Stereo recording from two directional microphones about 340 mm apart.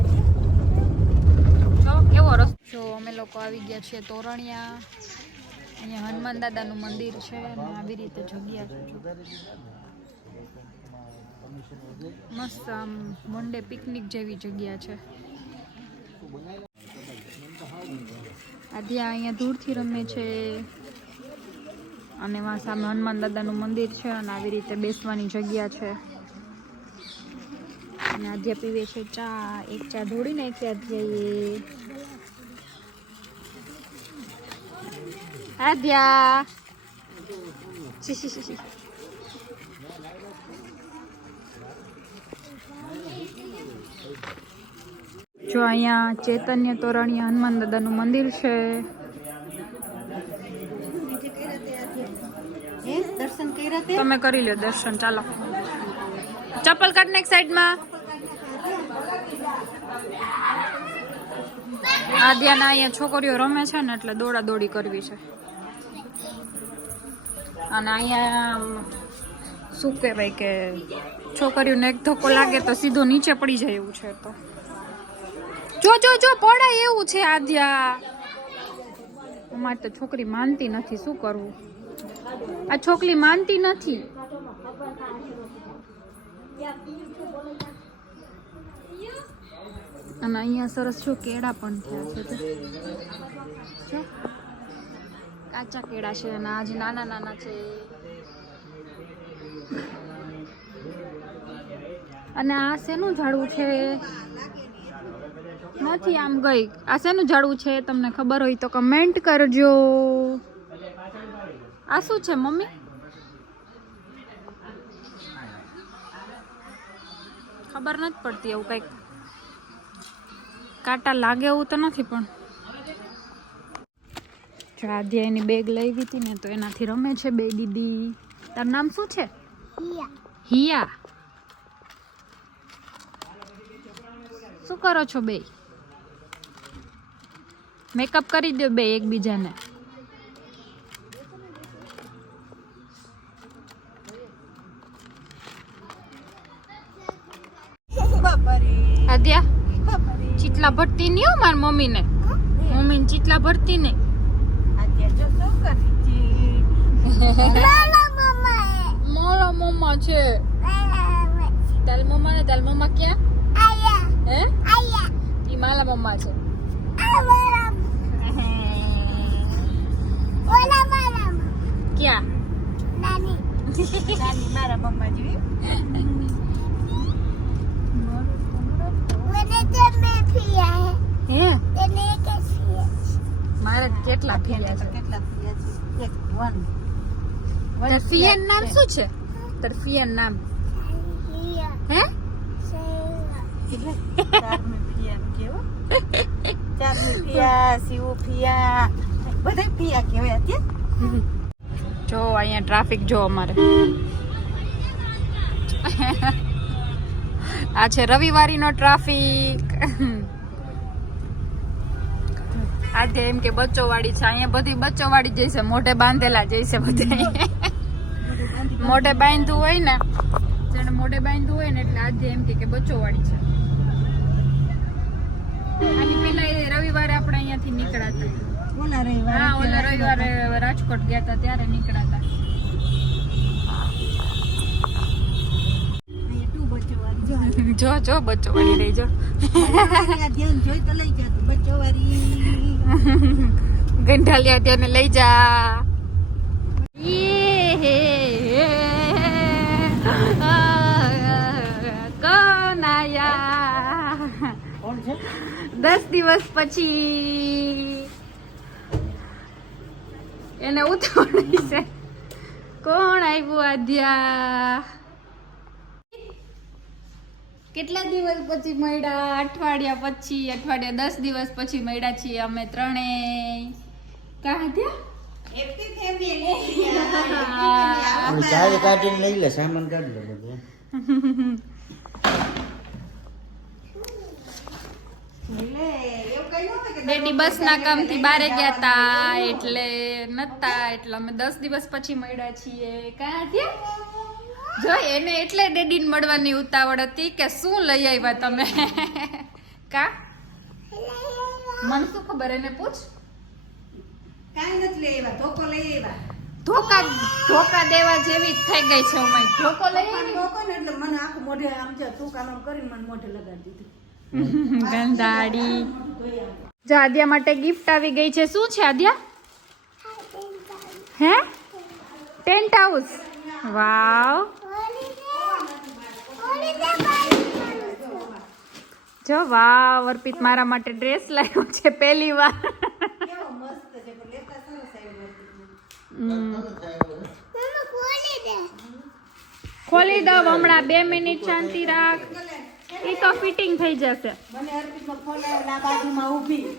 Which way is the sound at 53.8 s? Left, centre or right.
Centre.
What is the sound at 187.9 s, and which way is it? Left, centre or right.
Speech, centre.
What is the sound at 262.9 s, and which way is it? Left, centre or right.
A woman's voice, centre.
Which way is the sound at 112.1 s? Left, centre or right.
Centre.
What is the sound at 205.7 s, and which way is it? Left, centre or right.
Vehicle, centre.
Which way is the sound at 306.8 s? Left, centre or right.
Centre.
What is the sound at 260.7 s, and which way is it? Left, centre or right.
A woman's voice, centre.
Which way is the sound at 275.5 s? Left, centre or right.
Centre.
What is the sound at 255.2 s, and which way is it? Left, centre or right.
A woman's voice, centre.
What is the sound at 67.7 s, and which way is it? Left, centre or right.
Speech, centre.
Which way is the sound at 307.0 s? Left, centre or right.
Centre.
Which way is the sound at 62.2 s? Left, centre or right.
Centre.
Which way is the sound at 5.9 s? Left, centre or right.
Centre.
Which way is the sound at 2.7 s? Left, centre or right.
Centre.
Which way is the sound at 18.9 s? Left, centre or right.
Centre.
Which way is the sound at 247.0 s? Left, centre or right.
Centre.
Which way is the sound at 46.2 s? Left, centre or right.
Centre.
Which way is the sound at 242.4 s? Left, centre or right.
Centre.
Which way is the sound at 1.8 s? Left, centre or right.
Centre.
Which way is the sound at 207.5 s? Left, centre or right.
Centre.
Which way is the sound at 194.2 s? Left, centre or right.
Centre.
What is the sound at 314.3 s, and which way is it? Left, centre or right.
A woman's voice, centre.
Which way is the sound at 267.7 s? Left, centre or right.
Centre.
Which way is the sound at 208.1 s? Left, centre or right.
Centre.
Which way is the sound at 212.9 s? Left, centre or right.
Centre.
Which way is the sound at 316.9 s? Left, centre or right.
Centre.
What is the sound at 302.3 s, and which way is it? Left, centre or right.
A woman's voice, centre.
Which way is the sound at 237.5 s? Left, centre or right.
Centre.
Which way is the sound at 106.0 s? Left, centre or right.
Centre.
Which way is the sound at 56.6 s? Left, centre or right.
Centre.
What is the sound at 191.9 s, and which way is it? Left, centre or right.
Speech, centre.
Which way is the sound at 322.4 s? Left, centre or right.
Centre.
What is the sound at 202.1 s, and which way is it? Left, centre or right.
Speech, centre.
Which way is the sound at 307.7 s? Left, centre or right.
Centre.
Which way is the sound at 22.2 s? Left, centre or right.
Centre.